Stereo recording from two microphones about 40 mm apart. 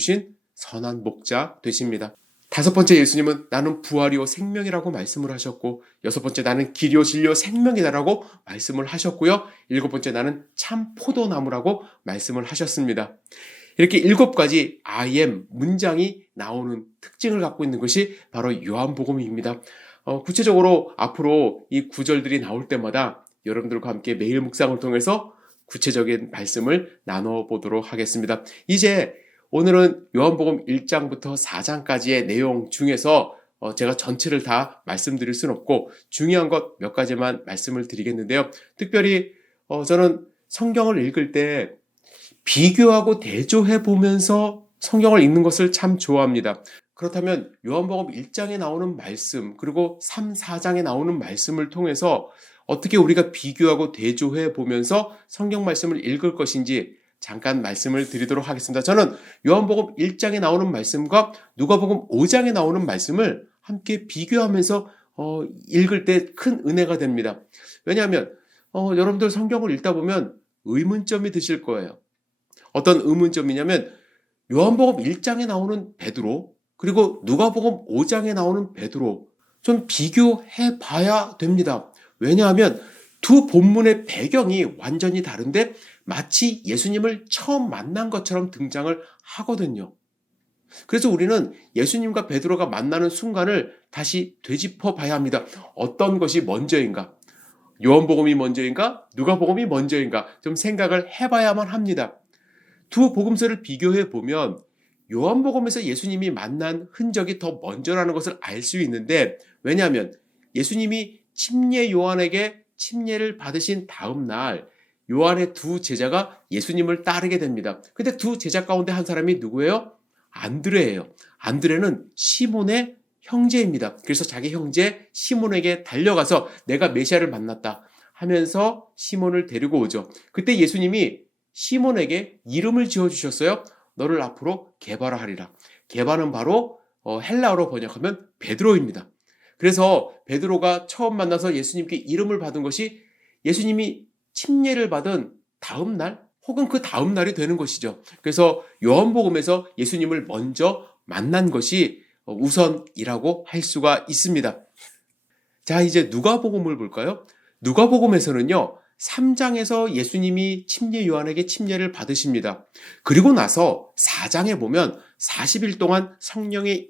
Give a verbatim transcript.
주신 선한 목자 되십니다. 다섯 번째, 예수님은 나는 부활이요 생명이라고 말씀을 하셨고, 여섯 번째, 나는 길이요 진리요 생명이다라고 말씀을 하셨고요. 일곱 번째, 나는 참 포도나무라고 말씀을 하셨습니다. 이렇게 일곱 가지 I am 문장이 나오는 특징을 갖고 있는 것이 바로 요한복음입니다. 어, 구체적으로 앞으로 이 구절들이 나올 때마다 여러분들과 함께 매일 묵상을 통해서 구체적인 말씀을 나눠보도록 하겠습니다. 이제 오늘은 요한복음 일 장부터 사 장까지의 내용 중에서 어, 제가 전체를 다 말씀드릴 수는 없고 중요한 것 몇 가지만 말씀을 드리겠는데요. 특별히 어, 저는 성경을 읽을 때 비교하고 대조해 보면서 성경을 읽는 것을 참 좋아합니다. 그렇다면 요한복음 일 장에 나오는 말씀, 그리고 삼, 사 장에 나오는 말씀을 통해서 어떻게 우리가 비교하고 대조해 보면서 성경 말씀을 읽을 것인지 잠깐 말씀을 드리도록 하겠습니다. 저는 요한복음 일 장에 나오는 말씀과 누가복음 오 장에 나오는 말씀을 함께 비교하면서 어, 읽을 때 큰 은혜가 됩니다. 왜냐하면 어, 여러분들 성경을 읽다 보면 의문점이 드실 거예요. 어떤 의문점이냐면 요한복음 일 장에 나오는 베드로, 그리고 누가복음 오 장에 나오는 베드로 좀 비교해 봐야 됩니다. 왜냐하면 두 본문의 배경이 완전히 다른데 마치 예수님을 처음 만난 것처럼 등장을 하거든요. 그래서 우리는 예수님과 베드로가 만나는 순간을 다시 되짚어 봐야 합니다. 어떤 것이 먼저인가? 요한복음이 먼저인가? 누가복음이 먼저인가? 좀 생각을 해봐야만 합니다. 두 복음서를 비교해 보면 요한복음에서 예수님이 만난 흔적이 더 먼저라는 것을 알 수 있는데, 왜냐하면 예수님이 침례 요한에게 침례를 받으신 다음 날 요한의 두 제자가 예수님을 따르게 됩니다. 근데 두 제자 가운데 한 사람이 누구예요? 안드레예요. 안드레는 시몬의 형제입니다. 그래서 자기 형제 시몬에게 달려가서 내가 메시아를 만났다 하면서 시몬을 데리고 오죠. 그때 예수님이 시몬에게 이름을 지어주셨어요. 너를 앞으로 게바라 하리라. 게바는 바로 헬라어로 번역하면 베드로입니다. 그래서 베드로가 처음 만나서 예수님께 이름을 받은 것이 예수님이 침례를 받은 다음 날 혹은 그 다음 날이 되는 것이죠. 그래서 요한복음에서 예수님을 먼저 만난 것이 우선이라고 할 수가 있습니다. 자, 이제 누가복음을 볼까요? 누가복음에서는요, 삼 장에서 예수님이 침례 요한에게 침례를 받으십니다. 그리고 나서 사 장에 보면 사십 일 동안 성령의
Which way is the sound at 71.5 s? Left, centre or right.
Right.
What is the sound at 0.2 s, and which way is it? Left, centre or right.
Speech, right.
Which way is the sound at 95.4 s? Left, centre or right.
Right.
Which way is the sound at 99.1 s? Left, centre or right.
Right.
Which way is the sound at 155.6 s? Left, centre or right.
Right.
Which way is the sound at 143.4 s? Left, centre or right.
Right.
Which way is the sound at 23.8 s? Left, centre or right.
Right.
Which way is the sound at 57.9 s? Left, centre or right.
Centre.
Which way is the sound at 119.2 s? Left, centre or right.
Right.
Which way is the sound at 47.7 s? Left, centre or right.
Right.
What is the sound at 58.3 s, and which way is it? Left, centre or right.
Speech, centre.